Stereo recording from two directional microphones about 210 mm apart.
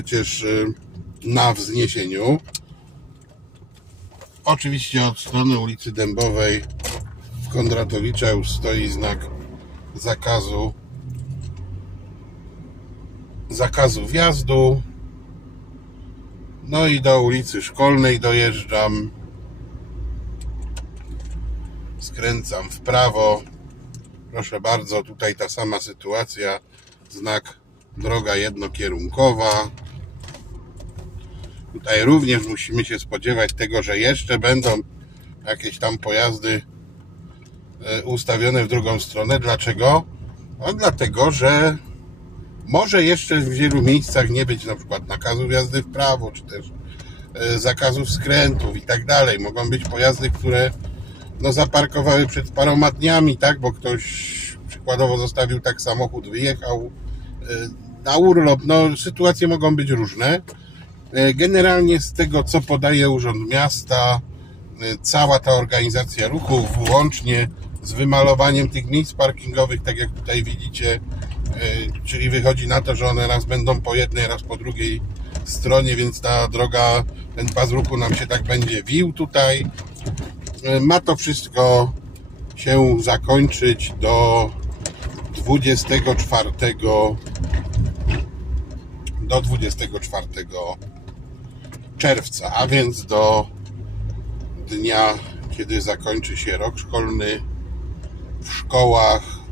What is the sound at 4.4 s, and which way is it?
Speech, 30° right (ahead or behind).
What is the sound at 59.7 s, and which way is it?
Speech, 20° right (ahead or behind).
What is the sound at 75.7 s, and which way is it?
Speech, 20° right (ahead or behind).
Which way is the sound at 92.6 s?
20° right (ahead or behind).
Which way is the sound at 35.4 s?
15° right (ahead or behind).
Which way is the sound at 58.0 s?
20° right (ahead or behind).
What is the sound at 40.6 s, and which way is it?
Speech, 15° right (ahead or behind).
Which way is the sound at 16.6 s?
20° right (ahead or behind).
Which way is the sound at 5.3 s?
45° right (ahead or behind).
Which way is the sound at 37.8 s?
20° right (ahead or behind).